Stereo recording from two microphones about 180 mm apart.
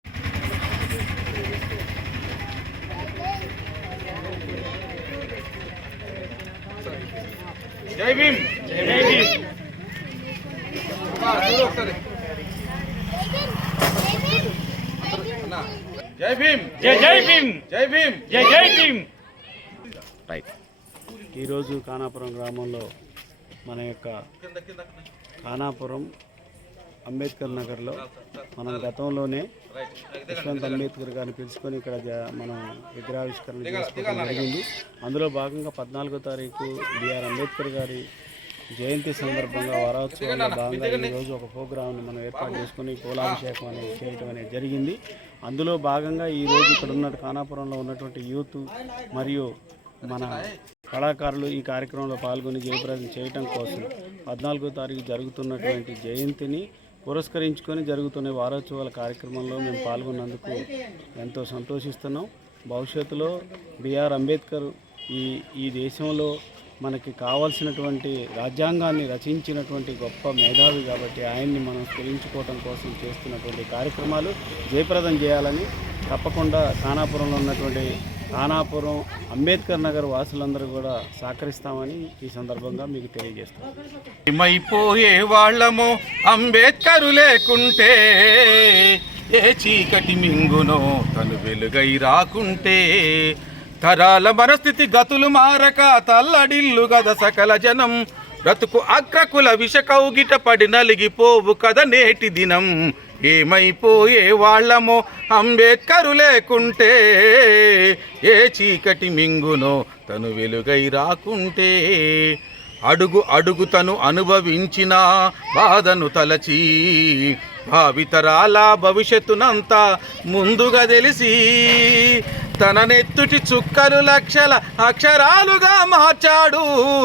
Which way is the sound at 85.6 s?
20° right (ahead or behind).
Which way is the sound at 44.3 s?
10° right (ahead or behind).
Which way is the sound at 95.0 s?
35° right (ahead or behind).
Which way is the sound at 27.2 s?
15° right (ahead or behind).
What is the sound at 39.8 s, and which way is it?
Speech, 25° right (ahead or behind).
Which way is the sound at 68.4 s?
25° right (ahead or behind).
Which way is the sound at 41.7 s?
25° right (ahead or behind).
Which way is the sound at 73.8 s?
20° right (ahead or behind).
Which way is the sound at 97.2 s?
15° right (ahead or behind).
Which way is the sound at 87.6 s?
5° right (ahead or behind).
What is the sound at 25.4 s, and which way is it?
Speech, 20° right (ahead or behind).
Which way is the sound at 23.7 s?
25° right (ahead or behind).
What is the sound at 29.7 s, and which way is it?
Speech, centre (ahead or behind).